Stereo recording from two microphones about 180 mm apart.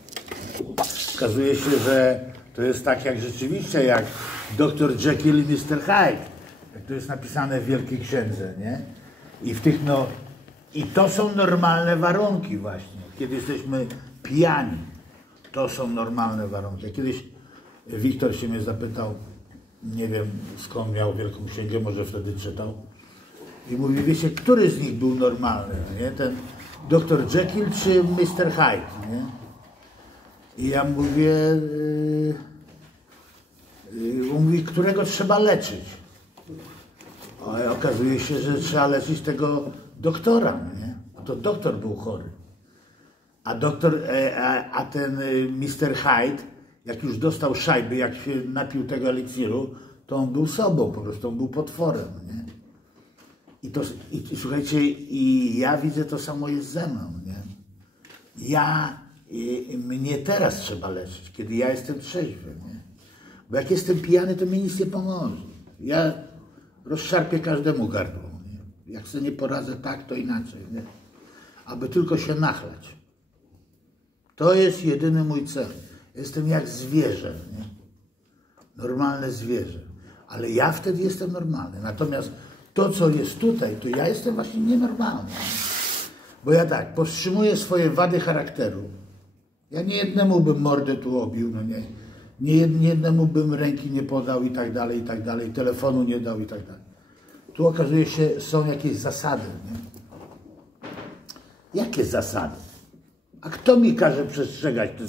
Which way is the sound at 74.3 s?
20° left (ahead or behind).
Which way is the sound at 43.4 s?
25° left (ahead or behind).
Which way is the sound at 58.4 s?
25° left (ahead or behind).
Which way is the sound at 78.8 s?
20° left (ahead or behind).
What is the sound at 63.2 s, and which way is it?
A man's voice, 25° left (ahead or behind).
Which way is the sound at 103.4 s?
20° left (ahead or behind).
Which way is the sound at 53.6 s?
20° left (ahead or behind).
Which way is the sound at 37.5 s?
25° left (ahead or behind).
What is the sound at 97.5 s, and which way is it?
A man's voice, 25° left (ahead or behind).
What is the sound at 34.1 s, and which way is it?
Speech, 25° left (ahead or behind).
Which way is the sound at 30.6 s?
25° left (ahead or behind).